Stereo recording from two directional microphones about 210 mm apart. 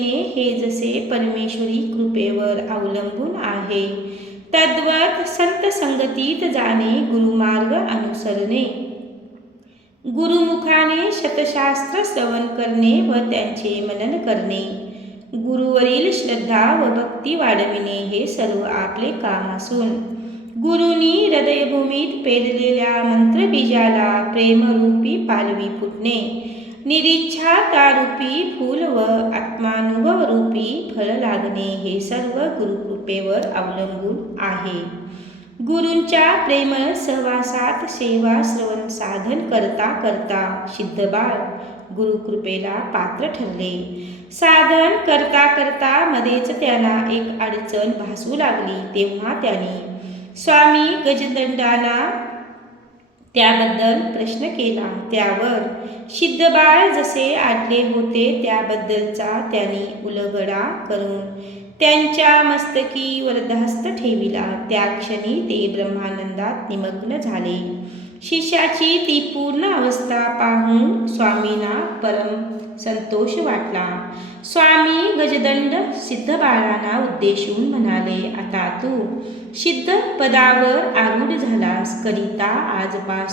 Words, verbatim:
हे जसे परमेश्वरी कृपेवर अवलंबून आहे. तद्वत संत संगतीत जाणे, गुरुमार्ग अनुसरणे, गुरुमुखाने शतशास्त्र श्रवण करणे व त्यांचे मनन करणे, गुरुवरील श्रद्धा व भक्ती वाढविणे हे सर्व आपले काम असून गुरुनी हृदयभूमीत पेरलेल्या मंत्रबीजाला प्रेमरूपी पालवी फुटणे, निरीच्छातारूपी फूल व आत्मानुभवरूपी फळ लागणे हे सर्व गुरुकृपेवर अवलंबून आहे. गुरूंच्या प्रेमळ सहवासात सेवा श्रवण साधन करता करता सिद्धबाळ गुरुकृपेला पात्र ठरले. साधन करता करता मध्येच त्याला एक अडचण भासू लागली. तेव्हा त्याने स्वामी गजदंडांना त्याबद्दल प्रश्न केला. त्यावर सिद्धबाळ जसे आडले होते त्याबद्दलचा त्यांनी उलगडा करून त्यांच्या मस्तकी वरदहस्त ठेविला. त्या क्षणी ते ब्रह्मानंदात निमग्न झाले. शिष्याची ती पूर्ण अवस्था पाहून स्वामींना परम संतोष वाटला. स्वामी गजदंड सिद्धबाळांना उद्देशून म्हणाले, आता तू सिद्ध पदावर आरूढ झालास करिता आजपासून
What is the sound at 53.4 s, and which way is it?
A woman's voice, 30° right (ahead or behind).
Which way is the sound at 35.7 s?
30° right (ahead or behind).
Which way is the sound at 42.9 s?
30° right (ahead or behind).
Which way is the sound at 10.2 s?
30° right (ahead or behind).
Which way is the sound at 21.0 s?
30° right (ahead or behind).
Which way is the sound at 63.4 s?
30° right (ahead or behind).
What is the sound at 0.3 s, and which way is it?
A woman's voice, 30° right (ahead or behind).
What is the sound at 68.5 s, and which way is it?
A woman's voice, 30° right (ahead or behind).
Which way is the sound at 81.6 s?
30° right (ahead or behind).